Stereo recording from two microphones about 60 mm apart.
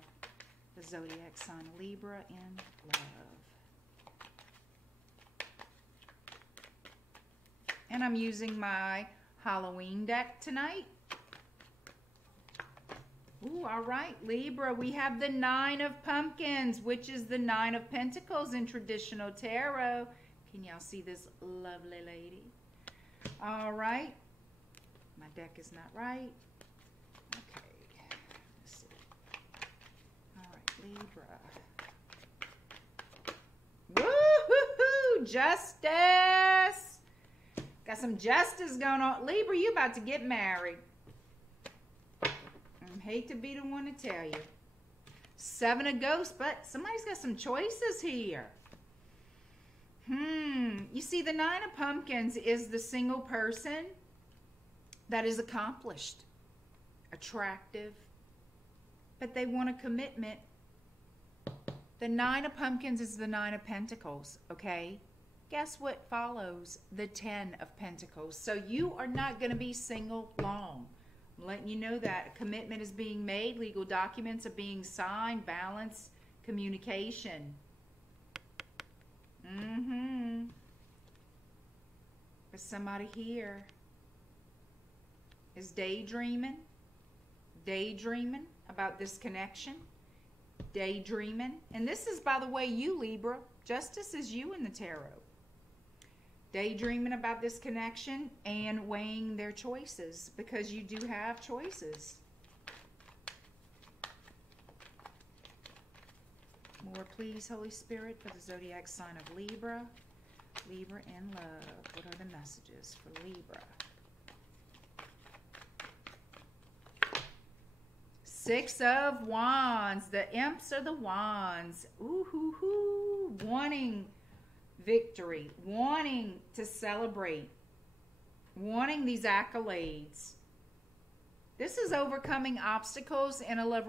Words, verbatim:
the zodiac sign Libra in love. And I'm using my Halloween deck tonight. Ooh, all right, Libra, we have the Nine of Pumpkins, which is the Nine of Pentacles in traditional tarot. Can y'all see this lovely lady? All right. My deck is not right. Okay. Let's see. All right, Libra. Woo-hoo-hoo! Justice! Got some justice going on. Libra, you about to get married. I hate to be the one to tell you. Seven of Ghosts, but somebody's got some choices here. Hmm. You see, the Nine of Pumpkins is the single person that is accomplished, attractive, but they want a commitment. The Nine of Pumpkins is the Nine of Pentacles, okay? Guess what follows? The Ten of Pentacles. So you are not going to be single long. I'm letting you know that. A commitment is being made. Legal documents are being signed. Balance, communication. Mm-hmm. But somebody here is daydreaming. Daydreaming about this connection. Daydreaming. And this is, by the way, you, Libra. Justice is you in the tarot. Daydreaming about this connection and weighing their choices, because you do have choices. More, please, Holy Spirit, for the zodiac sign of Libra. Libra in love. What are the messages for Libra? Six of Wands. The imps are the wands. Ooh, hoo, hoo. Wanting victory. Wanting to celebrate. Wanting these accolades. This is overcoming obstacles in a level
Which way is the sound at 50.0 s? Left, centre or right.
Centre.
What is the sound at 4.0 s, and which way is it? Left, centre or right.
Typing, left.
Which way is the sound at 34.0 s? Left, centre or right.
Centre.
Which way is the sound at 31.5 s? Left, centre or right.
Centre.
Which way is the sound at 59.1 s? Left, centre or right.
Centre.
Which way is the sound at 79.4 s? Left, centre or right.
Centre.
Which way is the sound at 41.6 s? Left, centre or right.
Left.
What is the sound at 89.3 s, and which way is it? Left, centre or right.
A woman's voice, centre.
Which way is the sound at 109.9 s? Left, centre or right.
Left.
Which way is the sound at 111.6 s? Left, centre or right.
Left.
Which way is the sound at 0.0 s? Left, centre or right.
Left.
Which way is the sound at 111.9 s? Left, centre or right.
Centre.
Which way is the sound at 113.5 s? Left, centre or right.
Centre.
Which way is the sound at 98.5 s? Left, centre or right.
Centre.